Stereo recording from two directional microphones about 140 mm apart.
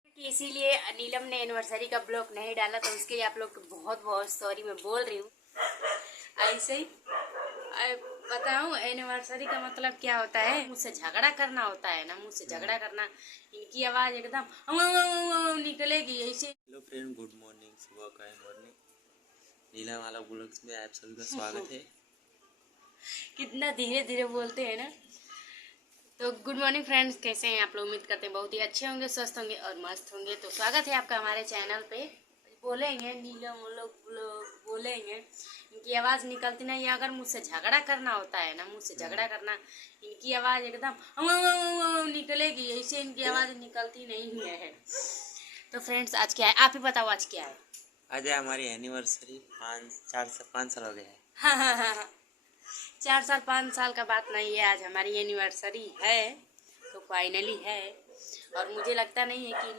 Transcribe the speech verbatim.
इसीलिए नीलम ने एनिवर्सरी का ब्लॉग नहीं डाला, तो उसके लिए आप लोग को बहुत बहुत सॉरी मैं बोल रही हूँ। ऐसे ही बताऊँ एनिवर्सरी का मतलब क्या होता है, मुझसे झगड़ा करना होता है ना, मुझसे झगड़ा करना। इनकी आवाज एकदम निकलेगी ऐसे। हेलो फ्रेंड, गुड मॉर्निंग, सुबह का है मॉर्निंग। नीलम वाला ब्लॉग्स में आप सभी का स्वागत है। कितना धीरे धीरे बोलते हैं ना। तो गुड मॉर्निंग फ्रेंड्स, कैसे हैं आप लोग? उम्मीद करते हैं बहुत ही अच्छे होंगे, स्वस्थ होंगे और मस्त होंगे। तो स्वागत है आपका हमारे चैनल पे। बोलेंगे नीलम लोग बोलेंगे, इनकी आवाज़ निकलती नहीं। अगर मुझसे झगड़ा करना होता है ना, मुझसे झगड़ा करना, इनकी आवाज़ एकदम निकलेगी ऐसे, इनकी आवाज़ निकलती नहीं है। तो फ्रेंड्स आज क्या है, आप ही बताओ आज क्या है? आज है हमारी एनिवर्सरी। पाँच चार से पाँच साल हो गया है। हाँ हाँ हाँ चार साल पाँच साल का बात नहीं है, आज हमारी एनिवर्सरी है। तो फाइनली है, और मुझे लगता नहीं है कि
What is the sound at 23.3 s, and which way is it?
A woman's voice, 20° right (ahead or behind).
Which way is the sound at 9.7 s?
35° right (ahead or behind).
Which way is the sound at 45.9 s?
30° right (ahead or behind).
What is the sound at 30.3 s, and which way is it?
A woman's voice, 25° right (ahead or behind).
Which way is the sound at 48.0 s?
90° left.